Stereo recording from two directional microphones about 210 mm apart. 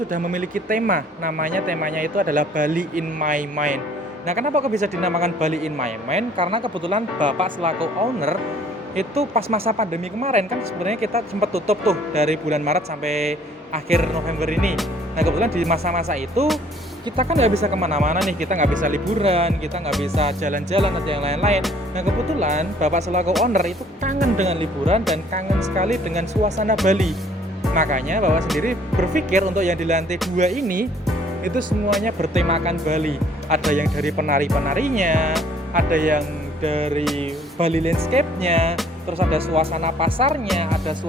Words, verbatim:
sudah memiliki tema, namanya temanya itu adalah Bali in My Mind. Nah, kenapa kok bisa dinamakan Bali in My Mind? Karena kebetulan Bapak selaku owner itu pas masa pandemi kemarin kan sebenarnya kita sempat tutup tuh dari bulan Maret sampai akhir November ini. Nah, kebetulan di masa-masa itu kita kan nggak bisa kemana-mana nih, kita nggak bisa liburan, kita nggak bisa jalan-jalan atau yang lain-lain. Nah, kebetulan Bapak selaku owner itu kangen dengan liburan dan kangen sekali dengan suasana Bali. Makanya Bapak sendiri berpikir untuk yang di lantai dua ini itu semuanya bertemakan Bali. Ada yang dari penari-penarinya, ada yang dari Bali landscape-nya, terus ada suasana pasarnya, ada suasana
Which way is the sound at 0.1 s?
40° right (ahead or behind).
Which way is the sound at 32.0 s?
35° right (ahead or behind).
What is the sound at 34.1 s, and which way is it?
Speech, 40° right (ahead or behind).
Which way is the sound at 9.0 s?
30° right (ahead or behind).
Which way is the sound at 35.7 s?
40° right (ahead or behind).